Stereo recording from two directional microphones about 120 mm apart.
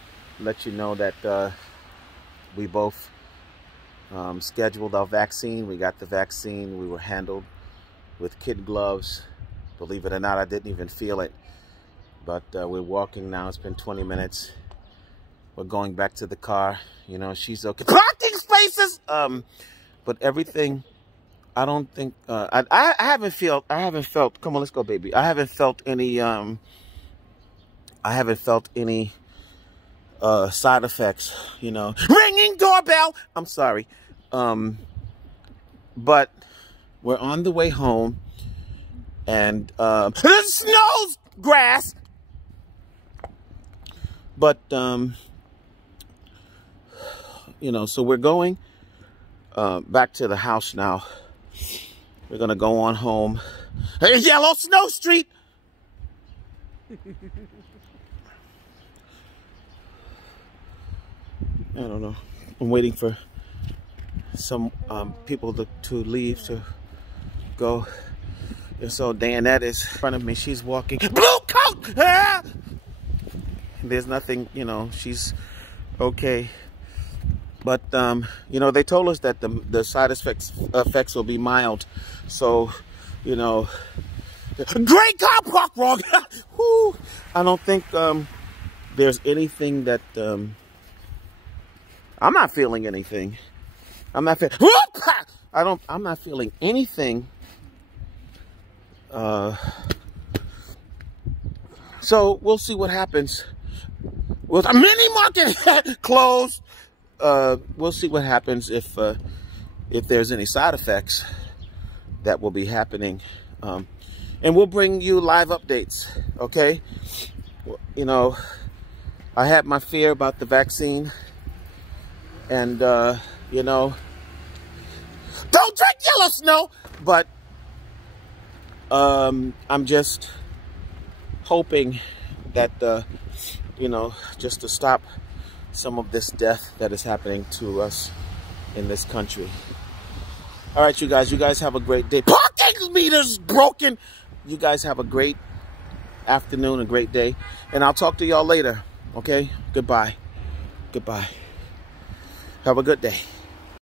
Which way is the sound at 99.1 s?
35° left (ahead or behind).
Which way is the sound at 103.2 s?
45° left (ahead or behind).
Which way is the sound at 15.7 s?
35° left (ahead or behind).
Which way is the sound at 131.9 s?
55° left (ahead or behind).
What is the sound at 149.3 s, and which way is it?
Speech, 50° left (ahead or behind).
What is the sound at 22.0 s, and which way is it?
Speech, 30° left (ahead or behind).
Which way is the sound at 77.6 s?
25° left (ahead or behind).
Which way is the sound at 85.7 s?
45° left (ahead or behind).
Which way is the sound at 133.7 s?
45° left (ahead or behind).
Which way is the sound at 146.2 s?
45° left (ahead or behind).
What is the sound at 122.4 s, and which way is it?
Speech, 35° left (ahead or behind).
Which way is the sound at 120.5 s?
35° left (ahead or behind).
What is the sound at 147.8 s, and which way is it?
Speech, 35° left (ahead or behind).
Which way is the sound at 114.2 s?
45° left (ahead or behind).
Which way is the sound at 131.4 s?
50° left (ahead or behind).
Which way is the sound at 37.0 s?
55° left (ahead or behind).